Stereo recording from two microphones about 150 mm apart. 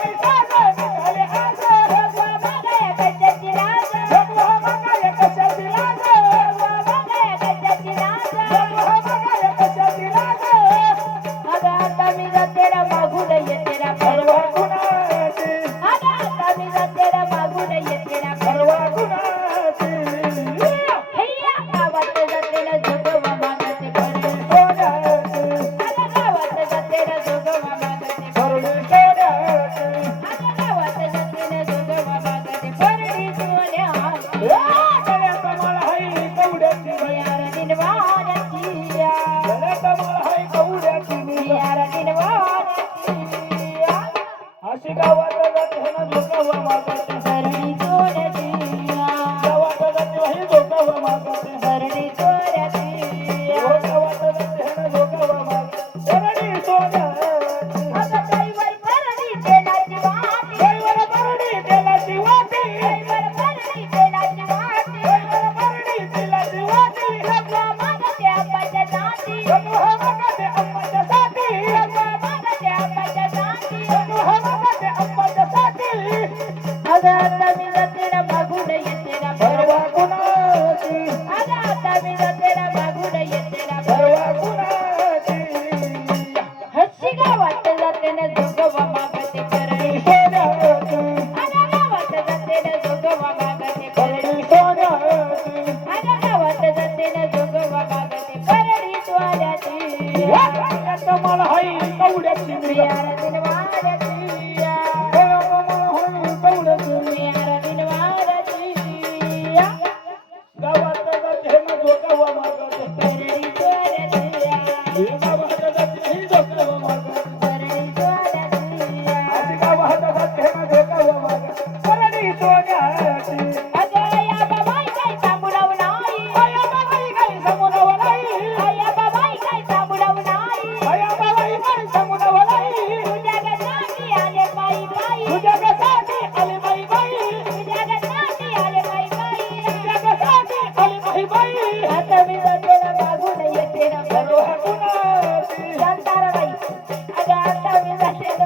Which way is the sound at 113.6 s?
45° left (ahead or behind).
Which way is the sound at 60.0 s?
Centre (ahead or behind).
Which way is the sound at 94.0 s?
Centre (ahead or behind).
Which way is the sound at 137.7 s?
Centre (ahead or behind).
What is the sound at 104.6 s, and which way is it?
Music, 25° left (ahead or behind).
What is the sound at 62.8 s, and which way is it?
Music, 10° right (ahead or behind).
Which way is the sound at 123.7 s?
Centre (ahead or behind).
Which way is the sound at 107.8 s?
35° left (ahead or behind).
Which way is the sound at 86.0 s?
Centre (ahead or behind).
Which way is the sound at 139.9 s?
Centre (ahead or behind).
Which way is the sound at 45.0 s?
5° right (ahead or behind).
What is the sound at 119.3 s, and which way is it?
Music, 15° left (ahead or behind).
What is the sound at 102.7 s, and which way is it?
Music, 10° left (ahead or behind).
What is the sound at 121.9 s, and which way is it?
Music, 15° left (ahead or behind).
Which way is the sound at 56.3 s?
10° right (ahead or behind).